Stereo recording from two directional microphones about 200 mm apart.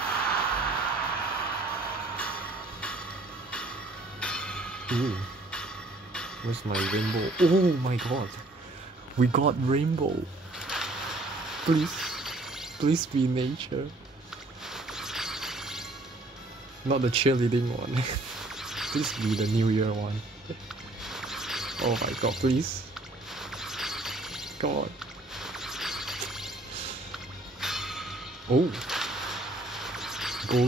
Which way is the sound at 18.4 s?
Centre (ahead or behind).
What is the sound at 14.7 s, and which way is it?
Zipper, centre (ahead or behind).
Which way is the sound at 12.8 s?
25° right (ahead or behind).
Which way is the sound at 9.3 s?
40° right (ahead or behind).